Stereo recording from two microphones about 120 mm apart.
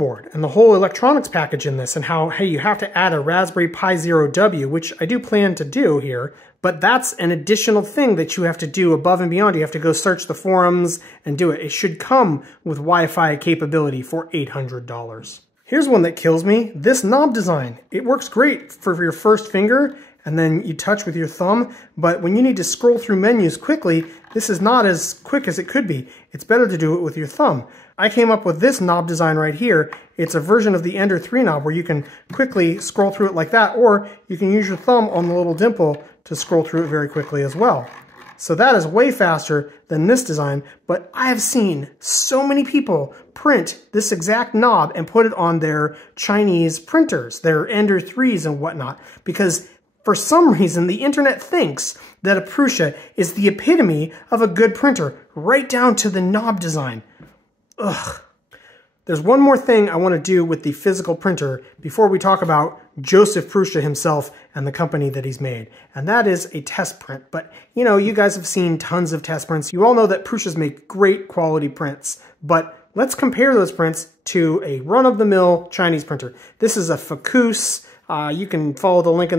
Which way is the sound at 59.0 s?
25° left (ahead or behind).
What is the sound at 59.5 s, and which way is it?
Speech, 20° left (ahead or behind).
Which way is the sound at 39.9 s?
25° left (ahead or behind).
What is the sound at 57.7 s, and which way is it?
Gasp, 25° left (ahead or behind).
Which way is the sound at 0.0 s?
20° left (ahead or behind).